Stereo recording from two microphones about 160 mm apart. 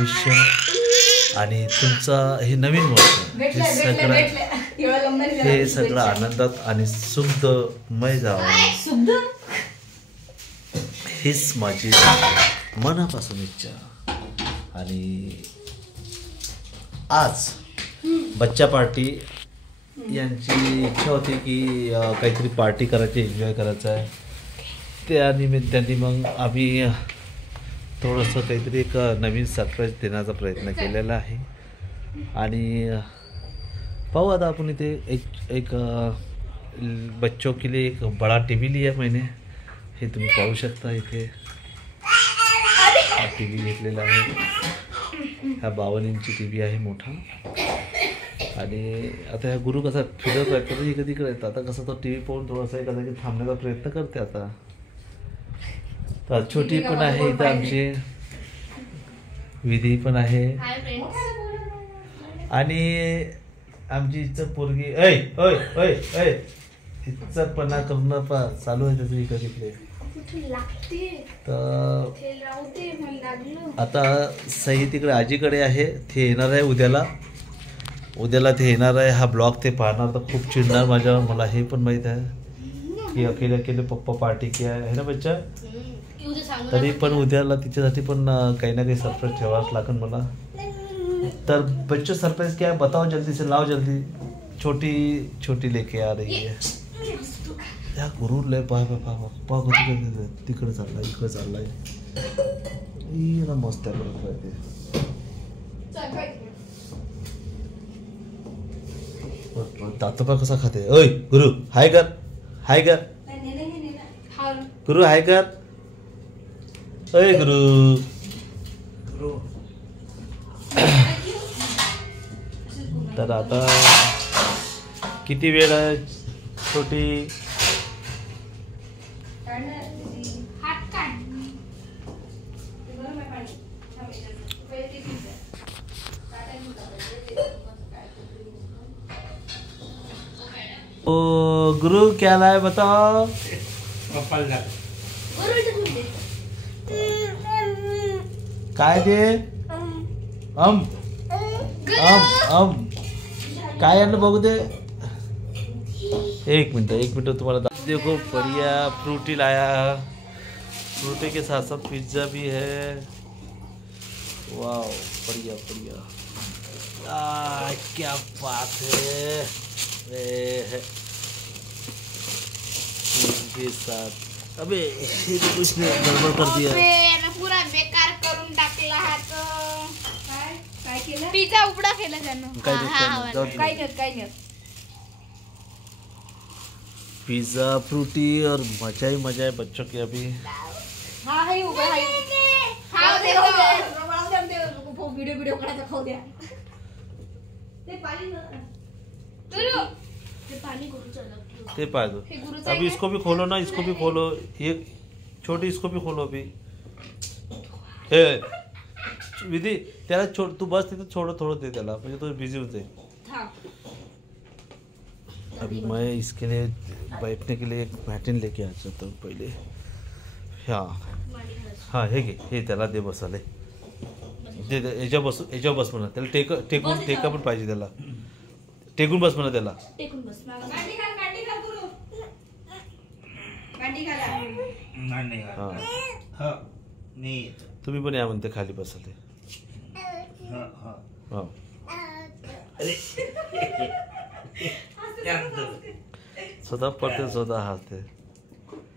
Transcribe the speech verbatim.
भविष्य आणि तुमचा हे नवीन वर्ष हे सगळं हे सगळं आनंदात आणि सुखमय जावं हीच माझी मनापासून इच्छा। आणि आज बच्चा पार्टी यांची इच्छा होती की काहीतरी पार्टी करायची, एन्जॉय करायचं आहे, त्या निमित्ताने मग आम्ही थोडंसं काहीतरी एक नवीन सरप्राईज देण्याचा प्रयत्न केलेला आहे। आणि पाहू आता आपण इथे एक एक बच्चों के लिए एक बड़ा टीवी लिया मैंने, हे तुम्ही पाहू शकता इथे टीवी घेतलेला आहे। हा बावन्न इंची टीवी आहे मोठा। आणि आता ह्या गुरु कसा फिरत राहतो कधी कधी करत, आता कसं तो टीव्ही पाहून थोडासा एखादा की थांबण्याचा प्रयत्न करते आता। तर छोटी पण आहे इथं आमची, विधी पण आहे आणि आमची इच्छा पोरगी ऐ ऐ ऐ ऐ इच्छापणा करणं पा चालू आहे त्याचं इकडे तिकडे। तर आता सई तिकडे आजीकडे आहे, ते येणार आहे उद्याला उद्याला ते येणार आहे। हा ब्लॉग ते पाहणार तर खूप चिडणार माझ्यावर, मला हे पण माहीत आहे की अकेले अकेले पप्पा पार्टी किया आहे ना बच्चा। तरी पण उद्याला तिच्यासाठी पण काही ना काही सरप्राईज ठेवावंच लागेल मला। तर बच्चों सरप्राईज क्या है बताओ जल्दी से, लाओ जल्दी। छोटी छोटी लेके आ रही है या गुरु लय पहा पहा पहा तिकडे तिकडे चाललाय इकडे चाललाय ना मस्त आहे ते दातो पर कसा खाते। ओय गुरु हाय कर हाय कर गुरु हाय कर ओय गुरु गुरु। तर आता किती वेळ आहे छोटी, ओ गुरु क्या लाए बताओ। काय दे अम अम अम काय आणलं बघू दे। एक मिनट एक मिनट तुम्हारा देखो बढ़िया फ्रूटी लाया, फ्रूटी के साथ साथ पिज्ज़ा भी है। वाह बढ़िया बढ़िया आ, क्या बात है। है इनके साथ अबे ये तो कुछ गड़बड़ कर दिया, पूरा बेकार करून टाकला हा तो। काय काय केलं पिझ्झा उघडा केला त्यानं। काय काय काय काय पिज्जा फ्रूटी और मजा ही मजा है बच्चों की अभी। हां है उघडा है खाओ दे खाओ दे वो वीडियो वीडियो करायचा खाऊ द्या ते पाणी गुरु ते पानी गुरु चला ते पा दो अभी। इसको भी खोलो ना, इसको भी खोलो, ये छोटी इसको भी खोलो अभी। ए विधी त्याला छोड़ तू बस तिथे थोडं थोडं दे त्याला म्हणजे तो बिझी होते। हां अभी मैं इसके लिए बैठने के लिए एक मैटिन लेके आ जाता हूँ पहले। हाँ हाँ हे घे हे त्याला दे बसाले दे याच्या बस याच्या बस म्हणा त्याला टेक टेकून टेका पण पाहिजे त्याला, टेकून बस म्हणा त्याला टेकून बस। गाडी खाल गाडी खाल गुरु गाडी खाला नाही नाही हां हां नाही तुम्ही पण या म्हणते खाली बसले। हां हां हां अरे स्वतः पडते स्वतः हसते।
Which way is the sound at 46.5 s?
5° right (ahead or behind).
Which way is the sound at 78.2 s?
Centre (ahead or behind).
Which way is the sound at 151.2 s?
15° left (ahead or behind).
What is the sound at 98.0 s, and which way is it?
A man's voice, 25° right (ahead or behind).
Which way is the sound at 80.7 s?
5° right (ahead or behind).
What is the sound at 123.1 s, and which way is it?
Speech, 5° left (ahead or behind).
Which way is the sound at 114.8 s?
20° right (ahead or behind).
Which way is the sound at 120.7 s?
10° right (ahead or behind).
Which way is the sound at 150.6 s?
20° right (ahead or behind).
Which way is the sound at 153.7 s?
30° right (ahead or behind).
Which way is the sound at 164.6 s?
10° right (ahead or behind).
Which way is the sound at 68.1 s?
15° right (ahead or behind).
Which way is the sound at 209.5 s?
Centre (ahead or behind).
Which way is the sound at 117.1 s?
30° right (ahead or behind).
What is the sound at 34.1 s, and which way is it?
Speech, 5° left (ahead or behind).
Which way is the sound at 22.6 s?
5° right (ahead or behind).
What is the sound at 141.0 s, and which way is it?
Speech, centre (ahead or behind).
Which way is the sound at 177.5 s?
50° right (ahead or behind).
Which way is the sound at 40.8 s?
5° right (ahead or behind).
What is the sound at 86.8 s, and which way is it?
Speech, centre (ahead or behind).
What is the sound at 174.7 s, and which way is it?
Speech, 15° left (ahead or behind).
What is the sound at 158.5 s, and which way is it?
Speech, centre (ahead or behind).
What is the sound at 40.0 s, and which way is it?
Speech, 20° right (ahead or behind).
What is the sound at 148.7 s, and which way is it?
Speech, 20° right (ahead or behind).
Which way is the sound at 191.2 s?
25° right (ahead or behind).